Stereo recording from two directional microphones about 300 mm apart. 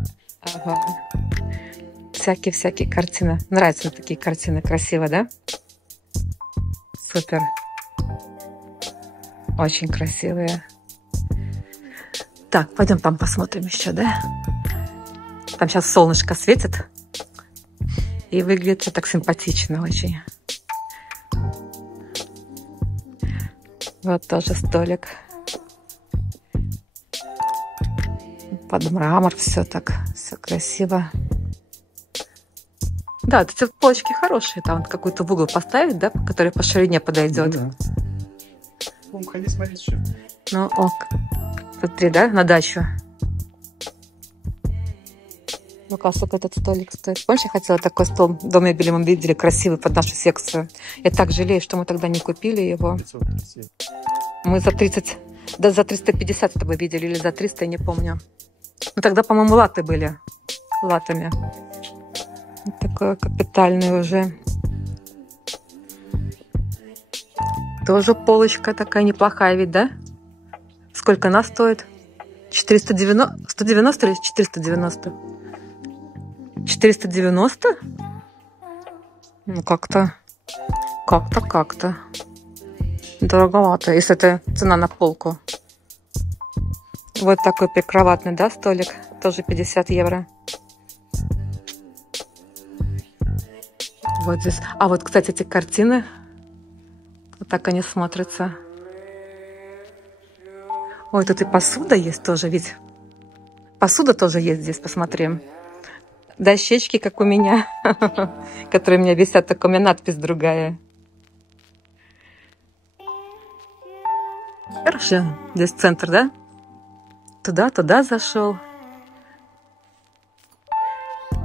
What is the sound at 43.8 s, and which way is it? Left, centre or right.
Music, centre.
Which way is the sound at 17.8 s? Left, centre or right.
Centre.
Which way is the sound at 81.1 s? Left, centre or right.
Centre.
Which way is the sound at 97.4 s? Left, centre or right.
Centre.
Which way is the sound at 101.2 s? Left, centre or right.
Centre.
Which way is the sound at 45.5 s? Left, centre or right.
Centre.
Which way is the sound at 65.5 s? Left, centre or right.
Centre.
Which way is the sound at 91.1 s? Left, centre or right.
Centre.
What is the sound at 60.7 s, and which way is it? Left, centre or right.
Speech, centre.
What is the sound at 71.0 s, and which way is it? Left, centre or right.
A woman's voice, centre.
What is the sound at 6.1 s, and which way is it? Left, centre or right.
Music, centre.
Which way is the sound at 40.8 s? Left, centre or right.
Centre.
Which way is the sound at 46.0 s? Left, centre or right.
Centre.